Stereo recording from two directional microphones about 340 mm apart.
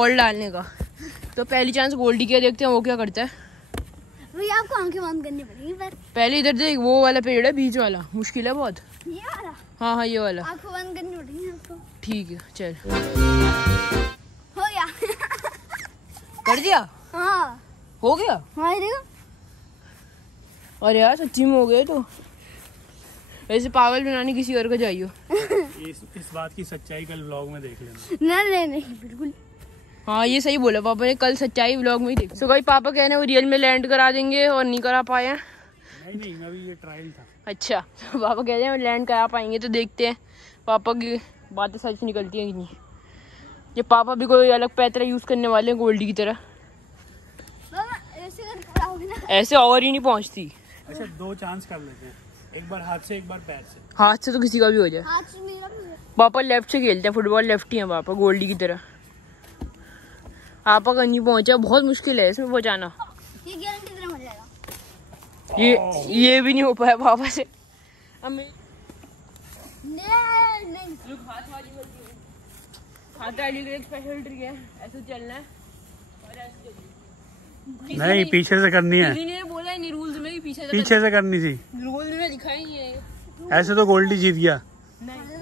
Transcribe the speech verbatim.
Gold डालने का। तो पहली चांस गोल्डी क्या देखते हैं वो क्या करता है। भैया आपको आंखें बंद करनी पड़ेगी पर पहले इधर देख, वो वाला पेड़ है बीच वाला, मुश्किल है बहुत। ये वाला? हाँ हाँ ये वाला। आंखें बंद करनी पड़ेगी आपको। ठीक है चल। हो गया। कर दिया? हाँ हो गया। हाँ देखो। अरे यार सच्ची में हो गए। तो ऐसे पागल बनाने किसी और को जाइयो। इस, इस बात की सच्चाई कल व्लॉग में देख लेना। नहीं नहीं नहीं बिल्कुल। हाँ ये सही बोला पापा ने, कल सच्चाई व्लॉग में ही देख। सो भाई पापा कह रहे हैं वो रियल में लैंड करा देंगे और नहीं करा पाए हैं। नहीं नहीं अभी ये ट्रायल था। अच्छा तो पापा कह रहे हैं लैंड करा पाएंगे तो देखते हैं पापा की बातें सच निकलती हैं कि नहीं। ये पापा भी कोई अलग पैतरा यूज करने वाले हैं गोल्डी की तरह। ऐसे और ही नहीं पहुँचती। अच्छा दो चांस कर लेते हैं, एक बार हाथ से एक बार पैर से। हाथ से तो किसी का भी हो जाए। हाथ से मेरा भी। पापा लेफ्ट से खेलते हैं फुटबॉल, लेफ्ट ही है पापा गोल्डी की तरह। पापा का नहीं पहुंचा, बहुत मुश्किल है इसमें पहुंचाना। ये गारंटी तरह हो जाएगा। ये ये भी नहीं हो पाया पापा से। अब मैं नहीं नहीं हाथ वाली हाथ वाली का एक स्पेशल ट्रिक है, ऐसे चलना है और ऐसे नहीं पीछे से करनी है। किसी ने बोला नहीं रूल्स में कि पीछे से पीछे से करनी थी। रूल में दिखाई नहीं है। ऐसे तो गोल्डी जीत गया। नहीं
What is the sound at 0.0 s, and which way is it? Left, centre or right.
A woman's voice, centre.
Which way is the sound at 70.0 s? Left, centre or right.
Centre.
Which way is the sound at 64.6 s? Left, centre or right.
Centre.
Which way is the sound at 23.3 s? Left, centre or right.
Centre.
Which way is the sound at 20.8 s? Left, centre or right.
Centre.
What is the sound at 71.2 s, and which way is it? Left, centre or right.
Speech, centre.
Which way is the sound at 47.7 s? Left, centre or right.
Centre.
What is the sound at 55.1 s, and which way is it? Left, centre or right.
Speech, centre.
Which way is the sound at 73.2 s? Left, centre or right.
Centre.